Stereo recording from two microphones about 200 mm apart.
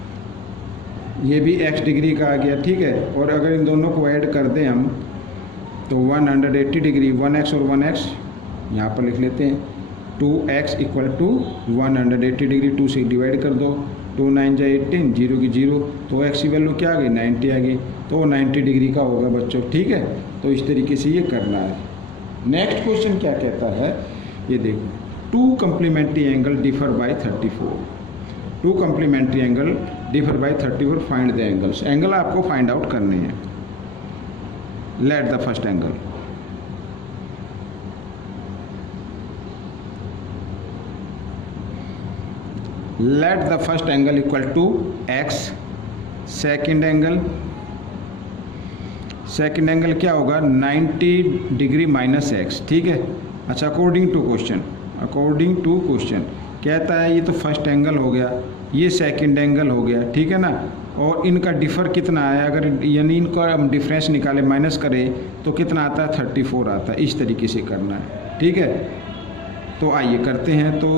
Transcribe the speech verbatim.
ये भी x degree का आ गया, ठीक है। और अगर इन दोनों को ऐड कर दें हम तो एक सौ अस्सी डिग्री, वन एक्स और वन एक्स यहाँ पर लिख लेते हैं, to x equal to one सौ अस्सी डिग्री, टू से डिवाइड कर दो, टू नाइन जा एटीन, जीरो की जीरो, तो एक्स की वैल्यू क्या आ गई, नाइन्टी आ गई, तो नाइन्टी डिग्री का होगा बच्चों, ठीक है। तो इस तरीके से ये करना है। नेक्स्ट क्वेश्चन क्या कहता है, ये देखो, to complementary angle differ by thirty four, to complementary angle differ by thirty four, find the angles, angle आपको फाइंड आउट करने हैं। Let the first angle, let the first angle equal to x, second angle, second angle क्या होगा, ninety degree minus x, ठीक है। अच्छा, according to question, according to question कहता है ये तो फर्स्ट एंगल हो गया, ये सेकंड एंगल हो गया, ठीक है ना, और इनका डिफ़र कितना आया, अगर यानी इनका हम डिफरेंस निकाले, माइनस करें तो कितना आता है, थर्टी फोर आता है। इस तरीके से करना है, ठीक है। तो आइए करते हैं। तो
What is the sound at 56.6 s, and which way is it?
A man's voice, 55° right (ahead or behind).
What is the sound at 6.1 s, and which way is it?
A man's voice, 50° right (ahead or behind).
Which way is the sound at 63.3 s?
40° right (ahead or behind).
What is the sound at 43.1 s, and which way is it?
A man's voice, 55° right (ahead or behind).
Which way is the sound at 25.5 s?
50° right (ahead or behind).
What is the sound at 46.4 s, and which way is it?
A man's voice, 55° right (ahead or behind).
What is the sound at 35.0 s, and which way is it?
A man's voice, 65° right (ahead or behind).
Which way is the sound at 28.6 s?
50° right (ahead or behind).